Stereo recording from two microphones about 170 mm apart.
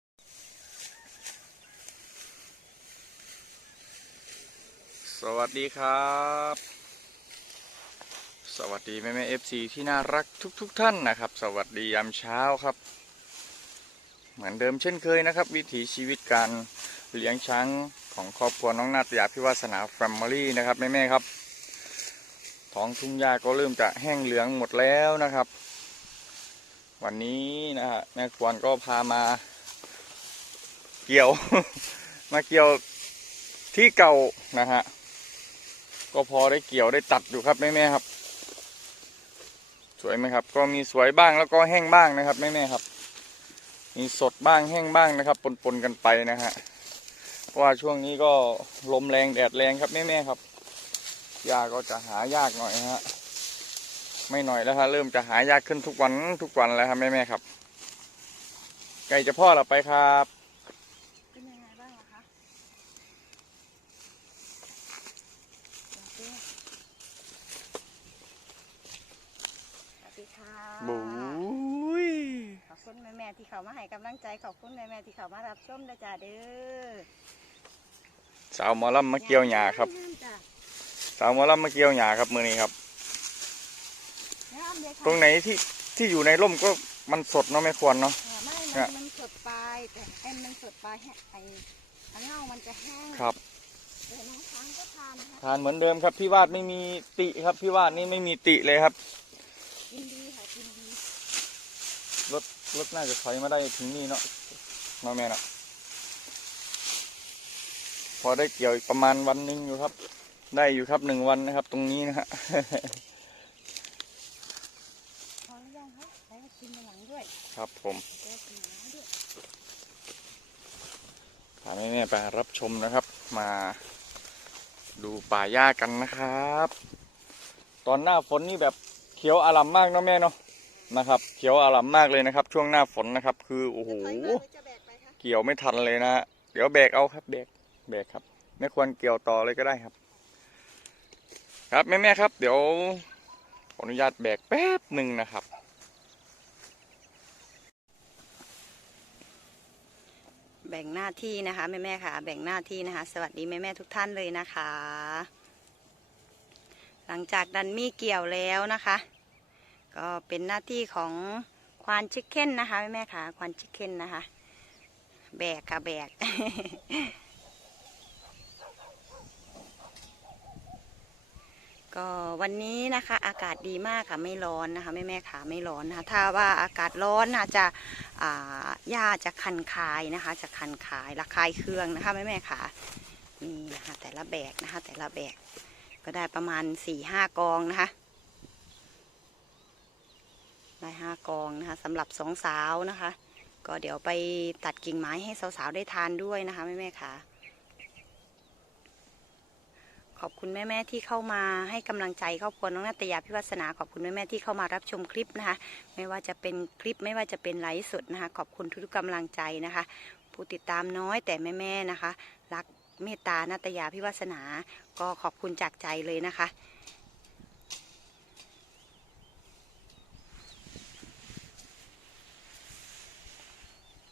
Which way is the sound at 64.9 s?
20° left (ahead or behind).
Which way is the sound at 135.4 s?
10° left (ahead or behind).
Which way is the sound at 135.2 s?
25° left (ahead or behind).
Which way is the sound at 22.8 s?
25° left (ahead or behind).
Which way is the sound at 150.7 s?
Centre (ahead or behind).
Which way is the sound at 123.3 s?
15° left (ahead or behind).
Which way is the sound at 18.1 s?
15° left (ahead or behind).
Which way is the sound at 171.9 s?
10° right (ahead or behind).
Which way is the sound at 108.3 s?
20° left (ahead or behind).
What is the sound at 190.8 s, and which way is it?
Speech, 10° right (ahead or behind).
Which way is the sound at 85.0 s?
10° left (ahead or behind).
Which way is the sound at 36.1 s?
25° left (ahead or behind).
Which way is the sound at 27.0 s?
25° left (ahead or behind).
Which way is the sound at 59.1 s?
25° left (ahead or behind).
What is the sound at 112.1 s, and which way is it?
Speech, 10° left (ahead or behind).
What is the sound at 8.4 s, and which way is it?
Speech, centre (ahead or behind).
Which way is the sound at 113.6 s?
40° right (ahead or behind).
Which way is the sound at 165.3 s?
5° left (ahead or behind).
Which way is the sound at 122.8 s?
25° left (ahead or behind).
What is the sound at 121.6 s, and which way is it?
Speech, 35° left (ahead or behind).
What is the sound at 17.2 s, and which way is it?
Speech, 25° left (ahead or behind).